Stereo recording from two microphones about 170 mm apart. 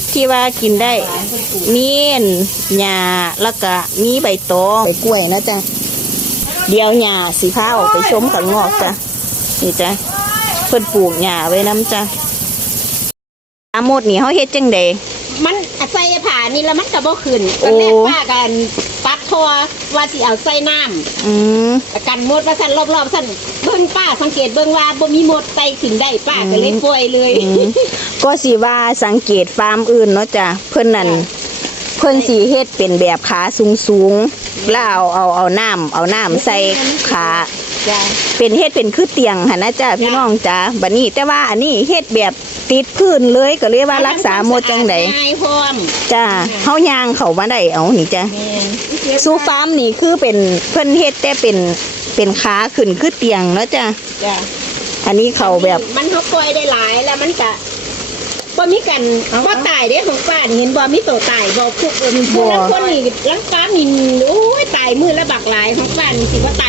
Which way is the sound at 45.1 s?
35° left (ahead or behind).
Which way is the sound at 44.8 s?
10° left (ahead or behind).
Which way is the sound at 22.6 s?
30° left (ahead or behind).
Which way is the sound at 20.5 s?
30° left (ahead or behind).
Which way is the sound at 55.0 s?
15° left (ahead or behind).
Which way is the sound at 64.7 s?
45° left (ahead or behind).